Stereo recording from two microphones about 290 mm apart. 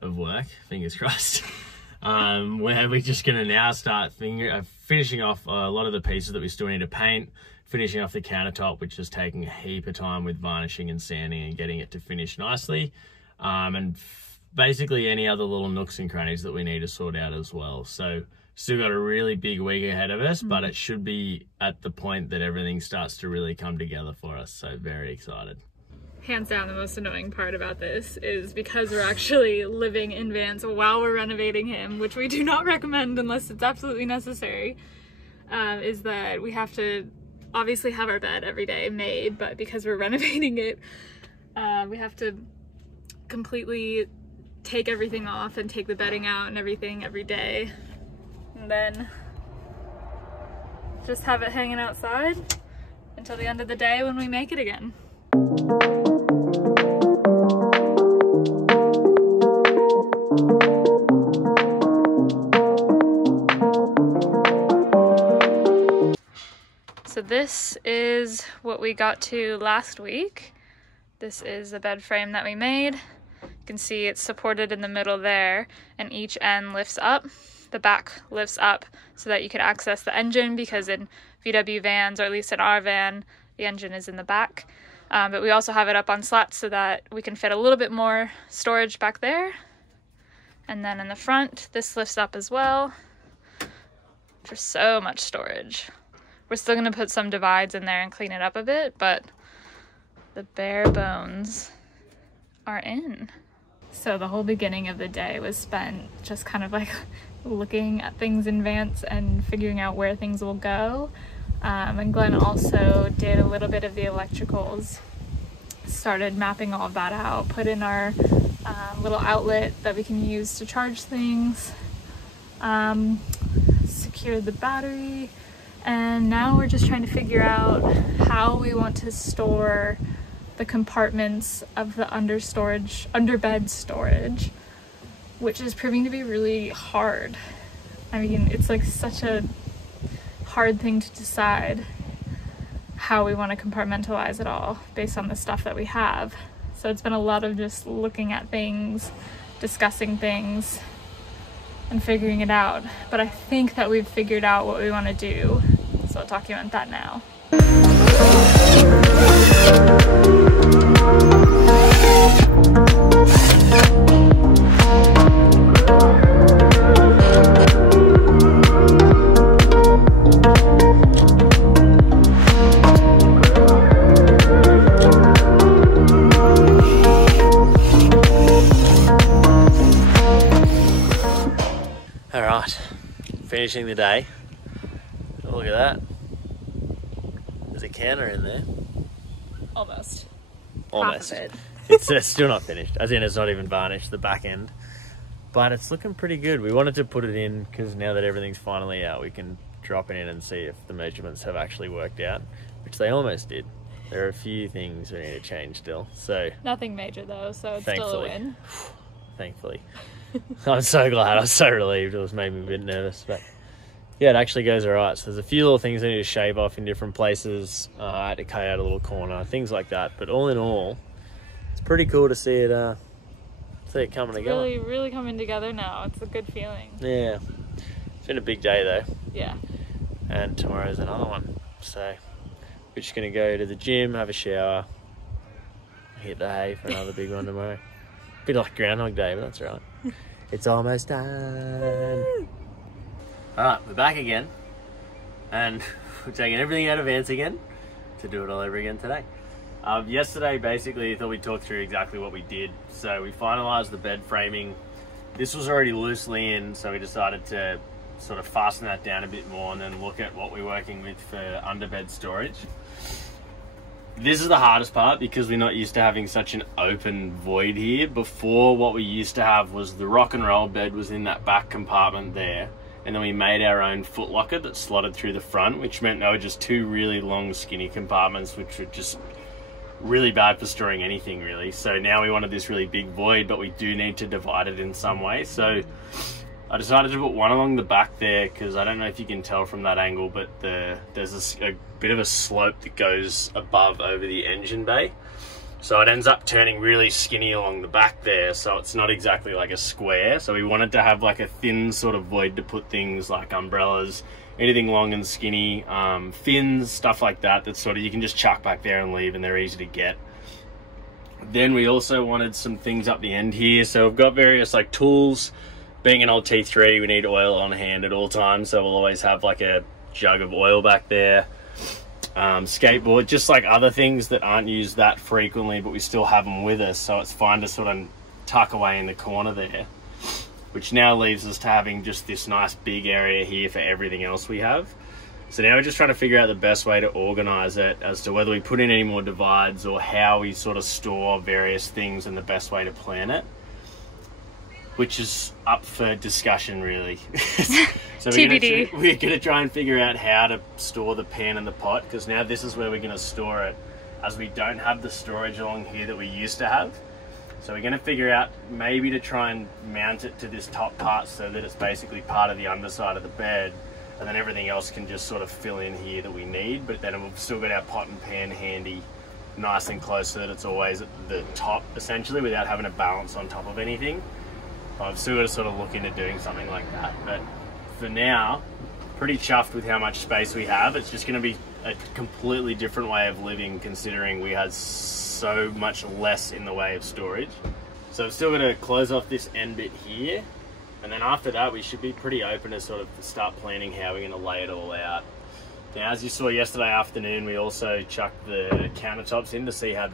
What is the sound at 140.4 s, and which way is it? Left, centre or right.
Speech, centre.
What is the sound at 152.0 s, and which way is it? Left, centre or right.
A woman's voice, centre.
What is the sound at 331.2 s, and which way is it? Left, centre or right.
Speech, right.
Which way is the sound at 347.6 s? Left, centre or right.
Centre.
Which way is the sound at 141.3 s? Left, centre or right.
Centre.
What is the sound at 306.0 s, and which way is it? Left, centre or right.
Speech, right.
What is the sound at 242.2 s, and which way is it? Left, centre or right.
Speech, centre.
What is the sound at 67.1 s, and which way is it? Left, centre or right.
Speech, centre.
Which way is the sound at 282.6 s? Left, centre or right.
Right.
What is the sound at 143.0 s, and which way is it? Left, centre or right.
A woman's voice, centre.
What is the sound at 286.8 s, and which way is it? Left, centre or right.
Speech, right.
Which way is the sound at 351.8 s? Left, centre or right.
Centre.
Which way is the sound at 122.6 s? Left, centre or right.
Centre.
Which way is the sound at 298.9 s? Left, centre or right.
Right.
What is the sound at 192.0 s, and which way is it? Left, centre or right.
Speech, centre.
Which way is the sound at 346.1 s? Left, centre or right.
Right.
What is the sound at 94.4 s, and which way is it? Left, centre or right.
A woman's voice, centre.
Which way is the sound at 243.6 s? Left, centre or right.
Centre.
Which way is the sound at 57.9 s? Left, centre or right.
Centre.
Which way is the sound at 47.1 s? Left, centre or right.
Centre.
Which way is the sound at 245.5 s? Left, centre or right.
Centre.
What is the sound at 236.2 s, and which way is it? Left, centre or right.
Speech, centre.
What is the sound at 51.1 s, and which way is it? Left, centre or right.
A woman's voice, centre.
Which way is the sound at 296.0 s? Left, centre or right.
Centre.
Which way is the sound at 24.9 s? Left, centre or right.
Centre.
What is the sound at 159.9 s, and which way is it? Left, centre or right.
Music, centre.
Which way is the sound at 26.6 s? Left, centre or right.
Centre.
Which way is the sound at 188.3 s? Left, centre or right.
Centre.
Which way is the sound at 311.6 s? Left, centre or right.
Right.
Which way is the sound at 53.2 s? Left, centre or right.
Centre.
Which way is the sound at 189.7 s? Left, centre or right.
Centre.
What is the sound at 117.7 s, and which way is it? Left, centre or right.
Speech, centre.